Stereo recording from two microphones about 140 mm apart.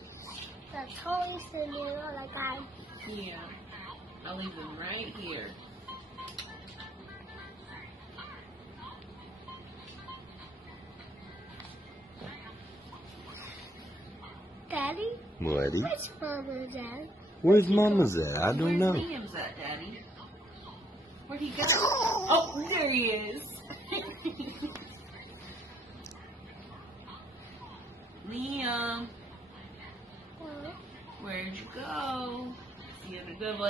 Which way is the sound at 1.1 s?
20° right (ahead or behind).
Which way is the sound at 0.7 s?
10° right (ahead or behind).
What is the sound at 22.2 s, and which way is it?
Speech, 15° right (ahead or behind).